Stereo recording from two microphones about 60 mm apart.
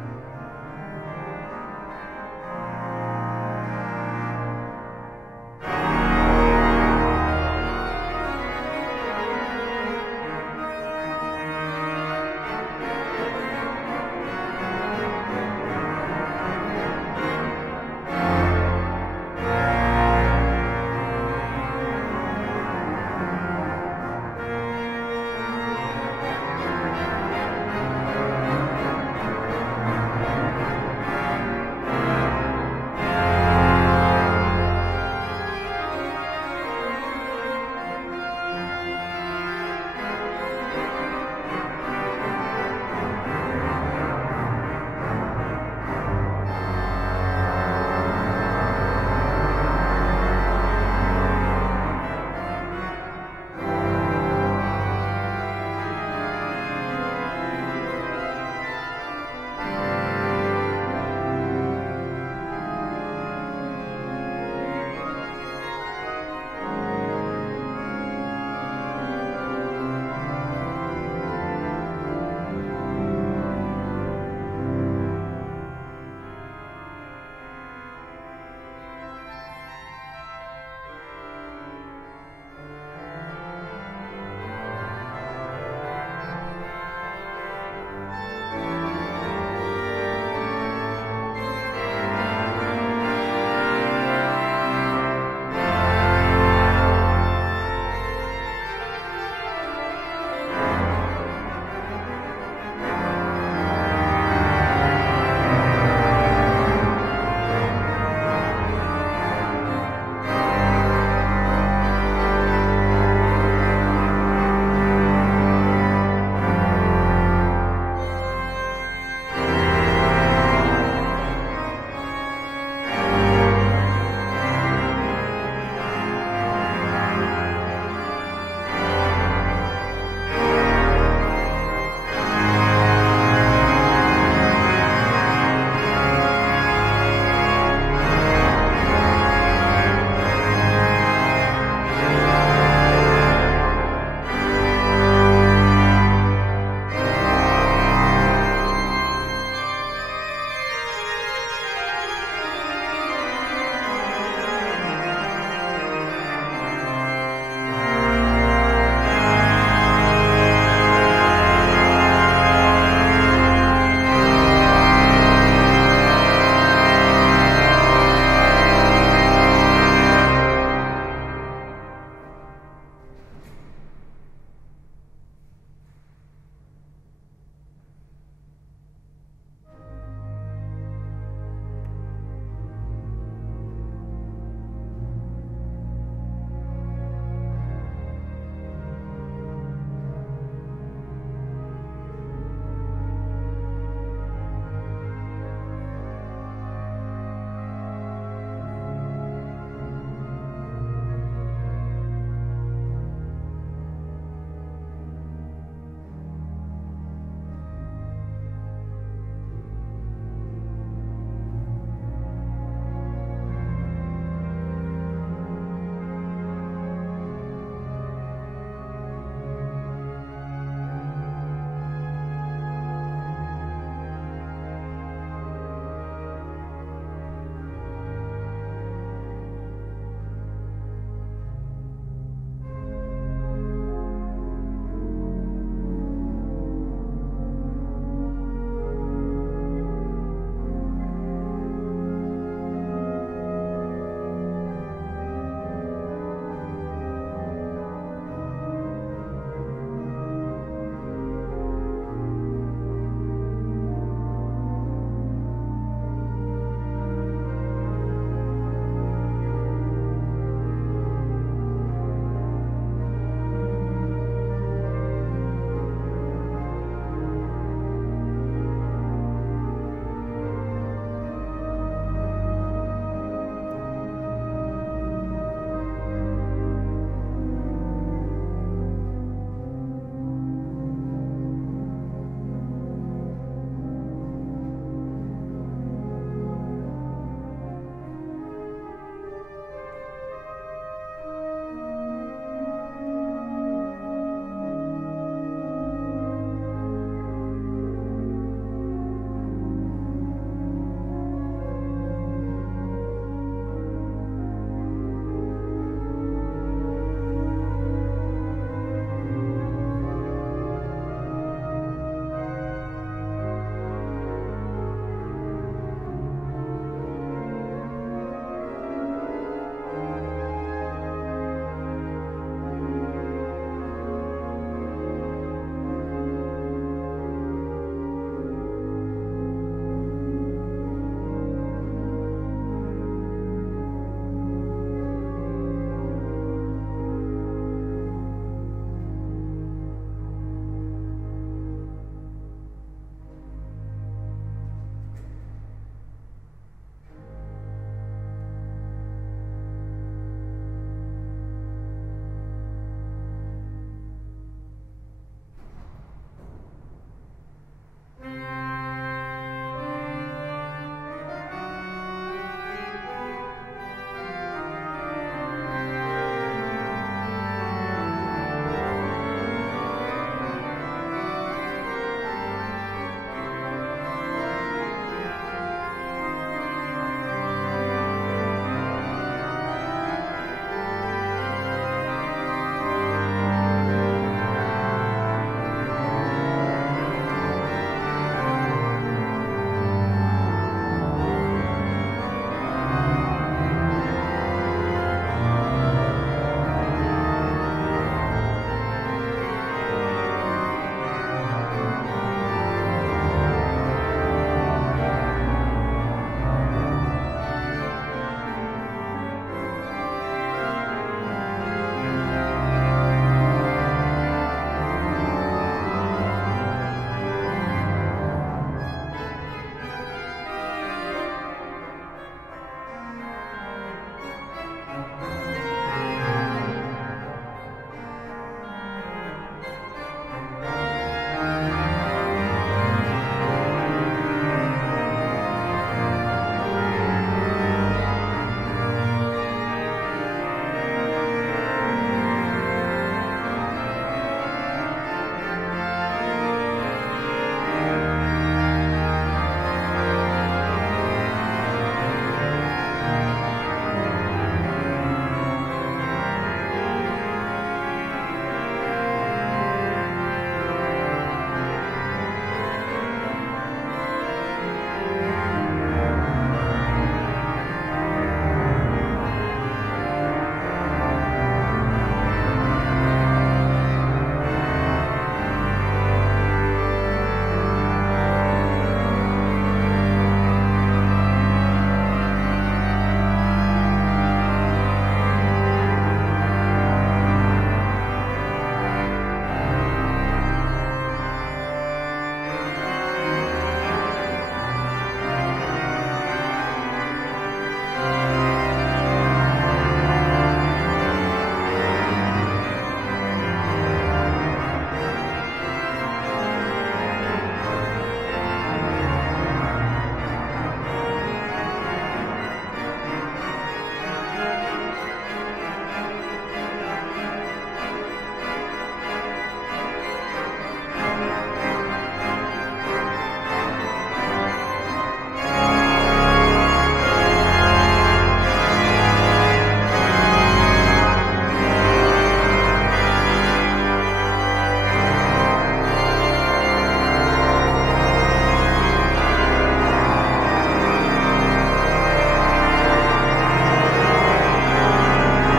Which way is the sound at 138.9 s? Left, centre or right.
Right.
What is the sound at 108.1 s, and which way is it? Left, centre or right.
Organ, centre.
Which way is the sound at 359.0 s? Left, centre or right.
Centre.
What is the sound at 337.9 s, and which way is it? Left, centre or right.
Music, centre.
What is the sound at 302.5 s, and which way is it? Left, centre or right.
Music, centre.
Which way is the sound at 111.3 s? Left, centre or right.
Centre.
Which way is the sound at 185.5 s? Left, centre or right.
Centre.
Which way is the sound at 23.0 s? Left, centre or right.
Centre.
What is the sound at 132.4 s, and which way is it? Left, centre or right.
Organ, centre.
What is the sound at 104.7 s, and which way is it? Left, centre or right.
Music, centre.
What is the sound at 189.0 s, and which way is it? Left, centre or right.
Music, centre.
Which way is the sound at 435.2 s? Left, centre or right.
Centre.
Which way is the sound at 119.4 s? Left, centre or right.
Centre.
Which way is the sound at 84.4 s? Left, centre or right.
Centre.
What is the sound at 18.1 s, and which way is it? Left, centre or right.
Music, centre.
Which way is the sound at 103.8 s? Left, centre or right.
Centre.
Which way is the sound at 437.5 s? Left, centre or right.
Centre.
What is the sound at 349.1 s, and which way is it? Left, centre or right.
Music, centre.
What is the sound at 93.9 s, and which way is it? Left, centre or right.
Music, centre.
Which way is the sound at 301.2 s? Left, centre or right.
Centre.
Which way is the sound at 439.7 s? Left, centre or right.
Centre.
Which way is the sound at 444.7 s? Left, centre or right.
Centre.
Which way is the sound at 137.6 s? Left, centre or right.
Centre.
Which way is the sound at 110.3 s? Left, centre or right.
Centre.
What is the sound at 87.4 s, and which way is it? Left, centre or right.
Music, centre.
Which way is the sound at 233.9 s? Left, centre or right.
Centre.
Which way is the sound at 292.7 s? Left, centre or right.
Centre.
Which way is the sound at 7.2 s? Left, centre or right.
Centre.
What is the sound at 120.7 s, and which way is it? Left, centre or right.
Organ, left.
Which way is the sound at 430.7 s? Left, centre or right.
Centre.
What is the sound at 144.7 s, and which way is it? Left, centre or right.
Music, left.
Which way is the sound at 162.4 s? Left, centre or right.
Centre.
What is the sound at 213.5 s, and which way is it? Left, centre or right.
Music, centre.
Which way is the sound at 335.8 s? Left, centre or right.
Centre.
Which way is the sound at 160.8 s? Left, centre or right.
Centre.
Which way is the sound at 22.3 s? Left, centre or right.
Centre.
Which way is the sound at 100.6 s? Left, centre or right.
Centre.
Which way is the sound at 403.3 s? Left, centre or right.
Centre.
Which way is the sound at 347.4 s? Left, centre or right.
Centre.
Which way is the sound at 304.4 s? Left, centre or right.
Centre.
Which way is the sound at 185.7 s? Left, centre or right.
Centre.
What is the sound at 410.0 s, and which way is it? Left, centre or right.
Organ, centre.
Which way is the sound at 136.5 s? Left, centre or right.
Centre.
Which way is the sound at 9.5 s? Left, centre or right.
Centre.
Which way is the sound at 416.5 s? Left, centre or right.
Centre.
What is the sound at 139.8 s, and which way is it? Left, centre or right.
Organ, right.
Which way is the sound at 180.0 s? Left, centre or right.
Centre.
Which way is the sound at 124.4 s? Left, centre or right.
Centre.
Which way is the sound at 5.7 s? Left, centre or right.
Centre.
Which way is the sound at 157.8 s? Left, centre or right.
Centre.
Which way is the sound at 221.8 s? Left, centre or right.
Centre.